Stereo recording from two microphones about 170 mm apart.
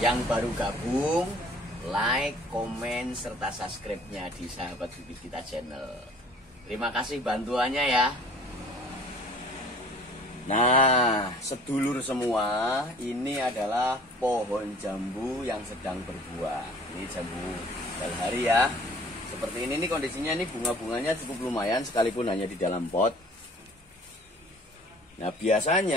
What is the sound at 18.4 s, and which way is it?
Speech, 15° right (ahead or behind).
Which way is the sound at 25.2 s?
45° left (ahead or behind).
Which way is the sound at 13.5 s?
10° right (ahead or behind).